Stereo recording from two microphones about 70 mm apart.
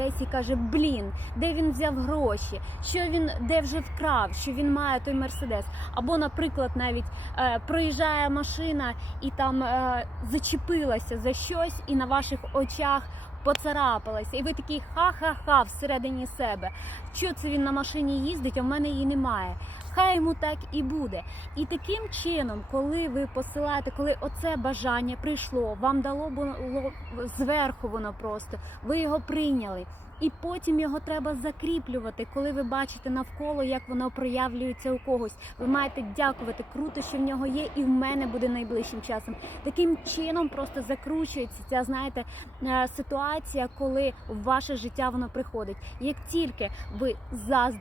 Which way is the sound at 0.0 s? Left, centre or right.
Left.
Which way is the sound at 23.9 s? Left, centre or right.
Left.